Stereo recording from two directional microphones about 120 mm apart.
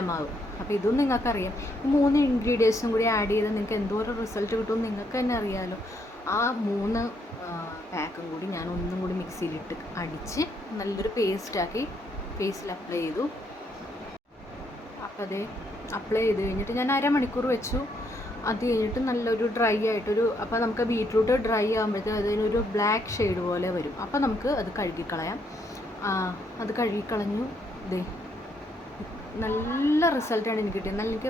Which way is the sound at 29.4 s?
20° left (ahead or behind).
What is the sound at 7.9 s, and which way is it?
A woman's voice, 25° left (ahead or behind).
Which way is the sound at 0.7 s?
25° left (ahead or behind).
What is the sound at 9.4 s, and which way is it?
A woman's voice, 20° left (ahead or behind).